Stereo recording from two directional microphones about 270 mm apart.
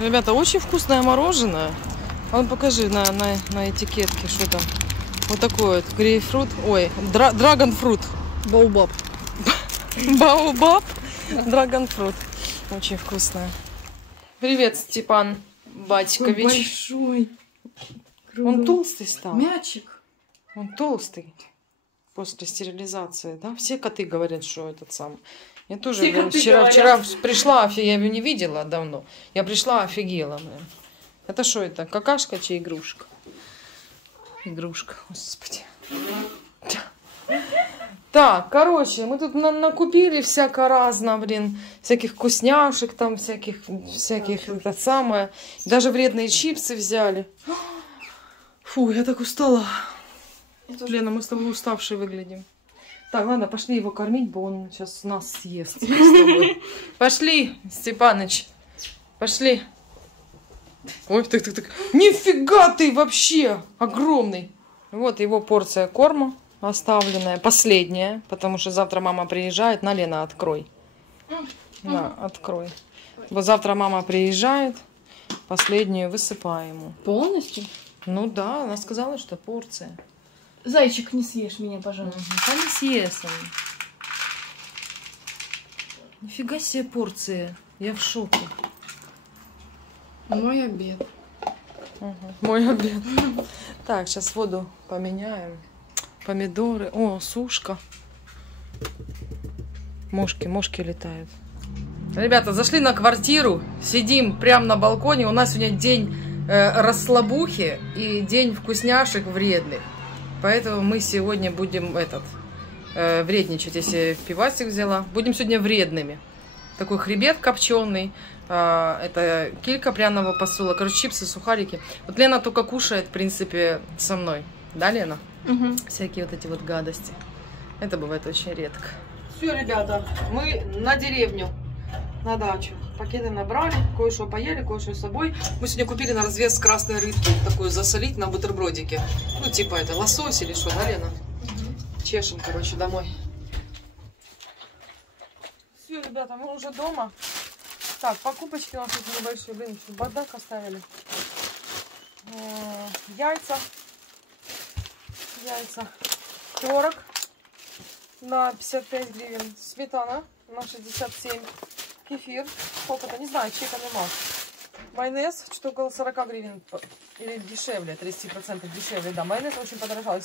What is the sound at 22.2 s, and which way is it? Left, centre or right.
Speech, centre.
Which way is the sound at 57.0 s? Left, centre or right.
Centre.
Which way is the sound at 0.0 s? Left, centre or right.
Centre.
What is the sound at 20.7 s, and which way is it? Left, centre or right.
Speech, centre.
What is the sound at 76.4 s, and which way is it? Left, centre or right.
Speech, centre.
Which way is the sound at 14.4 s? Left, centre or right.
Centre.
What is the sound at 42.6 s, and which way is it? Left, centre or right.
A woman's voice, centre.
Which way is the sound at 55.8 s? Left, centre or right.
Right.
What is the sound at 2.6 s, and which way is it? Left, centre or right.
Speech, centre.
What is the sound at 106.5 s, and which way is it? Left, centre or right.
A woman's voice, centre.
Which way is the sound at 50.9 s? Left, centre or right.
Centre.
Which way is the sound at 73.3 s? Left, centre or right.
Centre.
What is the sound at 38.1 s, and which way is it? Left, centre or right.
Speech, centre.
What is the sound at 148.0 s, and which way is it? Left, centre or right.
Speech, centre.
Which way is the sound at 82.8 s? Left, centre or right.
Centre.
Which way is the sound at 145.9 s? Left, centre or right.
Right.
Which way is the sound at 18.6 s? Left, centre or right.
Centre.